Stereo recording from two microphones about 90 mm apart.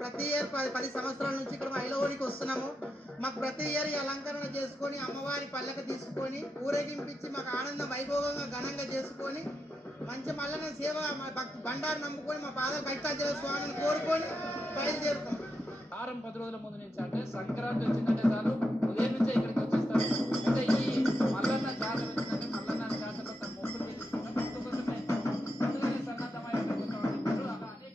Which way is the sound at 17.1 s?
20° left (ahead or behind).